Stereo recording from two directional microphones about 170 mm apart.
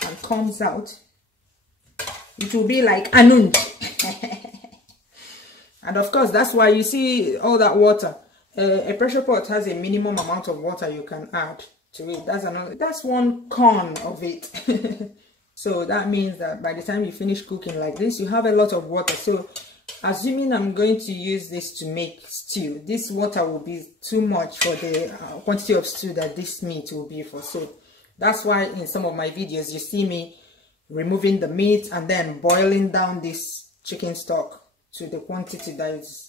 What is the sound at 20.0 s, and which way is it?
Speech, 80° left.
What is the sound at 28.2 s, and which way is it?
Speech, 75° left (ahead or behind).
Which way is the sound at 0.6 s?
75° left (ahead or behind).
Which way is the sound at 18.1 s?
90° left.